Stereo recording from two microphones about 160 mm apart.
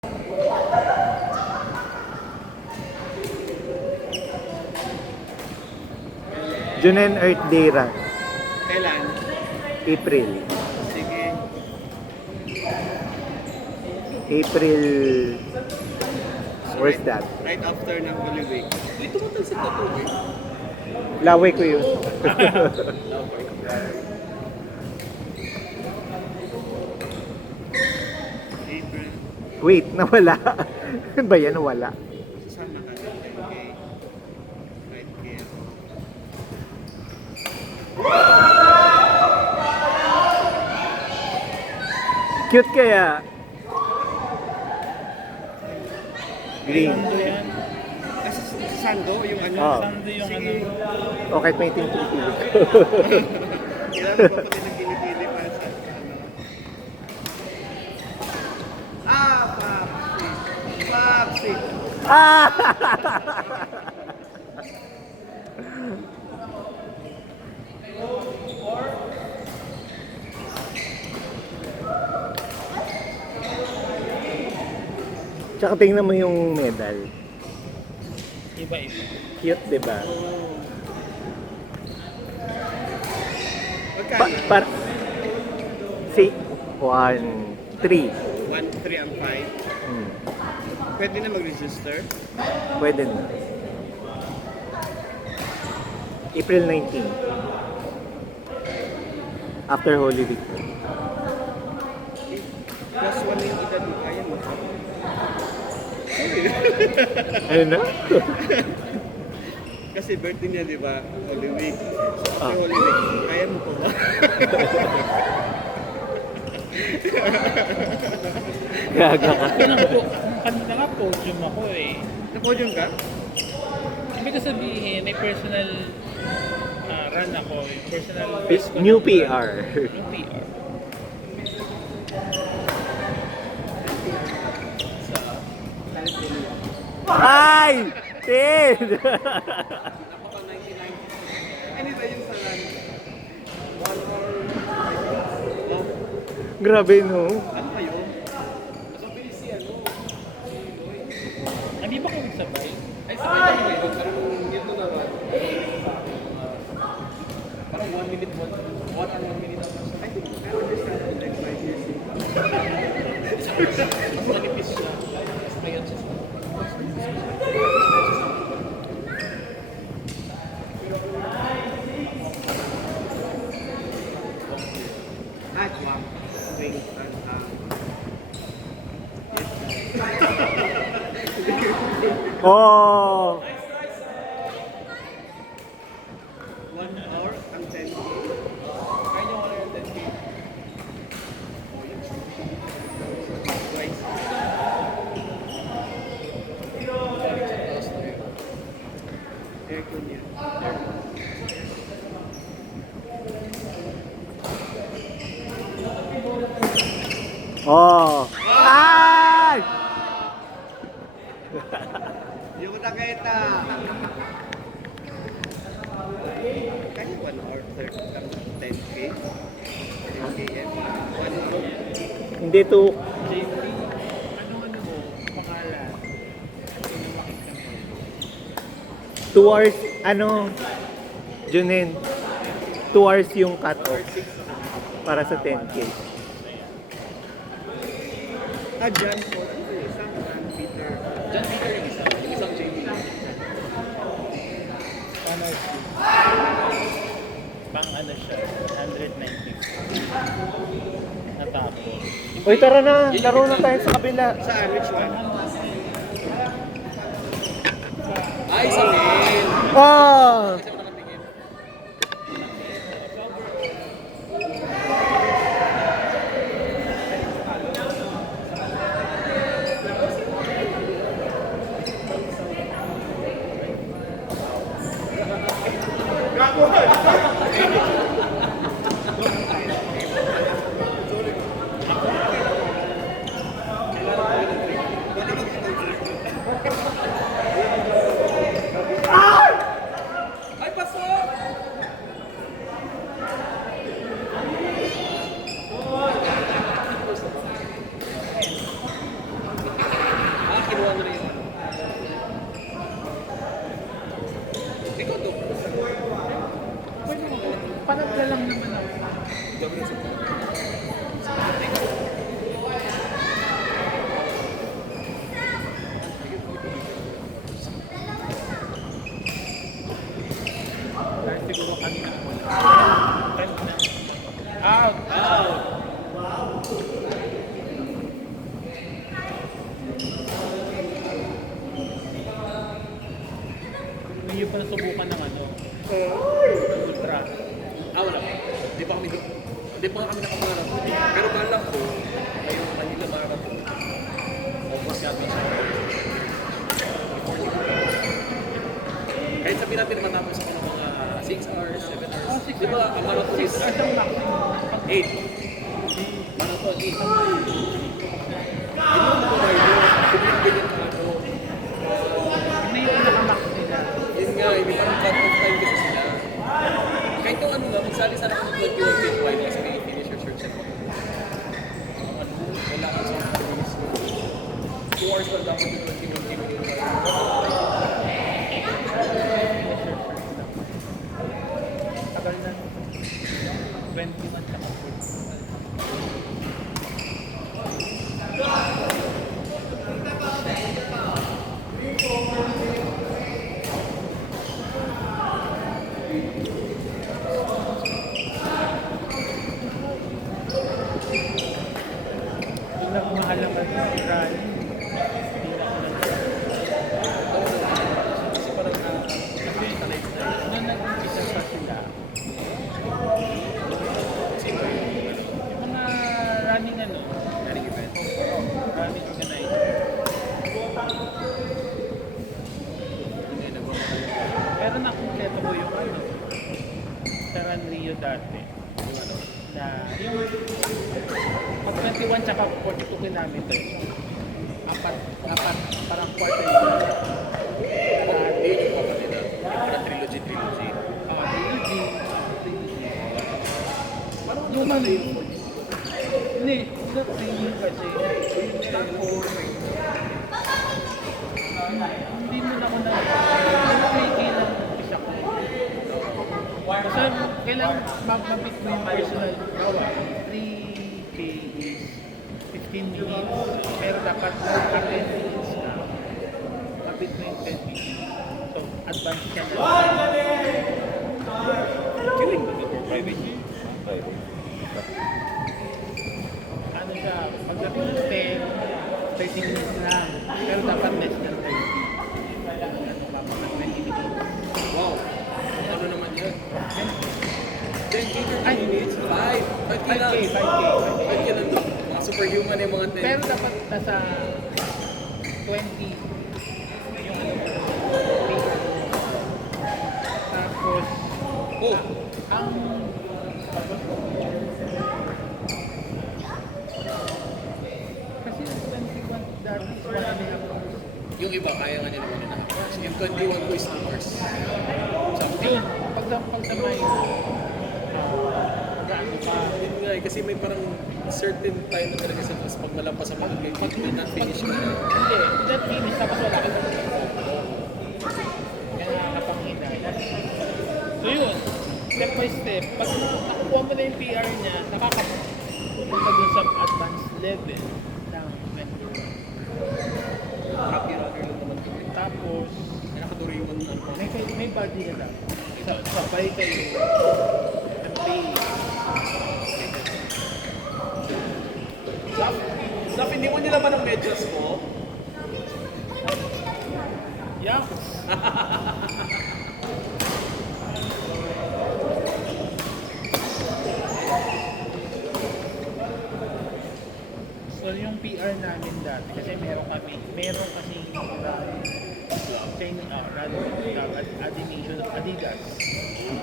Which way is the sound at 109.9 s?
65° right (ahead or behind).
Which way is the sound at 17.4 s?
70° right (ahead or behind).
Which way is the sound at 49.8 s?
55° right (ahead or behind).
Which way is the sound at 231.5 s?
5° left (ahead or behind).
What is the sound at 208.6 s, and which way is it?
Music, 20° left (ahead or behind).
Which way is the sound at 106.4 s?
70° right (ahead or behind).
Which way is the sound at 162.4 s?
75° right (ahead or behind).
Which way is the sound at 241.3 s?
70° right (ahead or behind).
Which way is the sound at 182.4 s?
20° left (ahead or behind).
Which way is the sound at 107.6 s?
5° left (ahead or behind).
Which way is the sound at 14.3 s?
15° left (ahead or behind).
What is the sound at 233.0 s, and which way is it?
Speech, 5° left (ahead or behind).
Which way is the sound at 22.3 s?
50° right (ahead or behind).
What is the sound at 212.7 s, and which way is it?
A man's voice, 70° right (ahead or behind).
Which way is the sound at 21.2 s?
5° left (ahead or behind).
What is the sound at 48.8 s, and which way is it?
Speech, 65° right (ahead or behind).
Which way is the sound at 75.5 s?
5° left (ahead or behind).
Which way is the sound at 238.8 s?
65° right (ahead or behind).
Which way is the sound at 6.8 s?
10° left (ahead or behind).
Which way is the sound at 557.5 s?
65° right (ahead or behind).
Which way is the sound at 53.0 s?
65° right (ahead or behind).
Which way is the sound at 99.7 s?
10° left (ahead or behind).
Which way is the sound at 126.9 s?
55° right (ahead or behind).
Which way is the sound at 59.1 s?
70° right (ahead or behind).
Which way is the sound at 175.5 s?
70° right (ahead or behind).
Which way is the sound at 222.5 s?
Centre (ahead or behind).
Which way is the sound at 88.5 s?
70° right (ahead or behind).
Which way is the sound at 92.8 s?
15° left (ahead or behind).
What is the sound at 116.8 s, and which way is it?
Speech, 70° right (ahead or behind).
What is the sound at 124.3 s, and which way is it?
Speech, 50° right (ahead or behind).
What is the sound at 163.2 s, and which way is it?
Chatter, 70° right (ahead or behind).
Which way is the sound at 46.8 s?
60° right (ahead or behind).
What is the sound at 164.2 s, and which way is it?
Music, 70° right (ahead or behind).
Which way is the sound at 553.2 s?
75° right (ahead or behind).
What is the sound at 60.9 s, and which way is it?
Basketball bounce, 70° right (ahead or behind).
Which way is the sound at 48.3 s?
30° right (ahead or behind).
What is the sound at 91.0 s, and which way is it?
Speech, 65° right (ahead or behind).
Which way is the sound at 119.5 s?
65° right (ahead or behind).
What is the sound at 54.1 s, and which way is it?
Speech, 15° left (ahead or behind).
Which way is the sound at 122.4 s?
70° right (ahead or behind).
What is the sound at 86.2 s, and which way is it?
Speech, 15° left (ahead or behind).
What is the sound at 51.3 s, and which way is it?
Speech, 15° left (ahead or behind).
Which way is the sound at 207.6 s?
20° left (ahead or behind).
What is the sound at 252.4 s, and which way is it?
Speech, 5° left (ahead or behind).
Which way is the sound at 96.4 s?
5° left (ahead or behind).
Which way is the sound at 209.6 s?
75° right (ahead or behind).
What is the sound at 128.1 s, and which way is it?
Speech, 60° right (ahead or behind).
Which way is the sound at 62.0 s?
15° left (ahead or behind).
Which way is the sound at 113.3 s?
65° right (ahead or behind).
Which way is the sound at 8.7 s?
65° right (ahead or behind).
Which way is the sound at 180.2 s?
70° right (ahead or behind).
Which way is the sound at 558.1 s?
75° right (ahead or behind).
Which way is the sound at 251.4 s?
55° right (ahead or behind).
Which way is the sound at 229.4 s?
Centre (ahead or behind).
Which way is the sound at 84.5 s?
Centre (ahead or behind).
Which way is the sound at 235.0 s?
5° left (ahead or behind).